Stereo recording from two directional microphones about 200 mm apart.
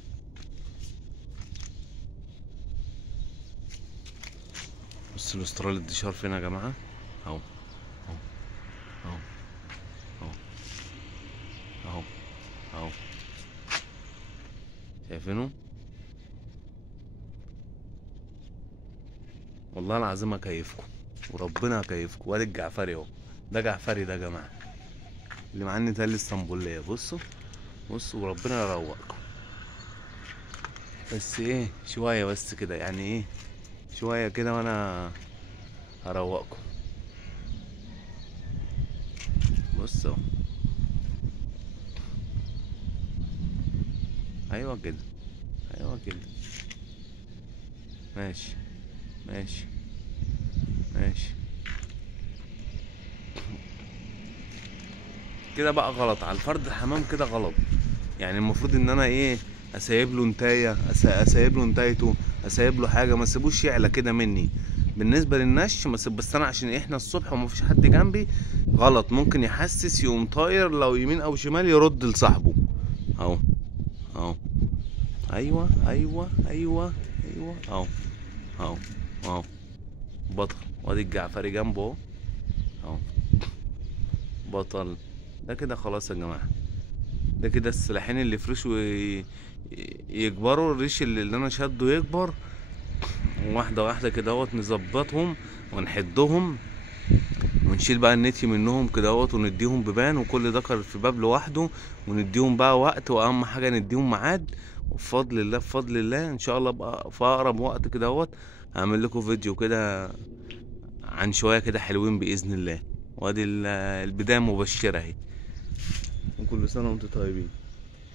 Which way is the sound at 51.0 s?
5° right (ahead or behind).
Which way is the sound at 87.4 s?
5° right (ahead or behind).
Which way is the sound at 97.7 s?
15° right (ahead or behind).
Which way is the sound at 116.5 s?
20° right (ahead or behind).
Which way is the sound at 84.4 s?
5° right (ahead or behind).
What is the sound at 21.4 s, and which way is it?
Speech, 15° right (ahead or behind).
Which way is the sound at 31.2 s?
5° right (ahead or behind).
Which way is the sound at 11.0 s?
35° right (ahead or behind).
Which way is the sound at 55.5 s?
10° right (ahead or behind).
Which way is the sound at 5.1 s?
Centre (ahead or behind).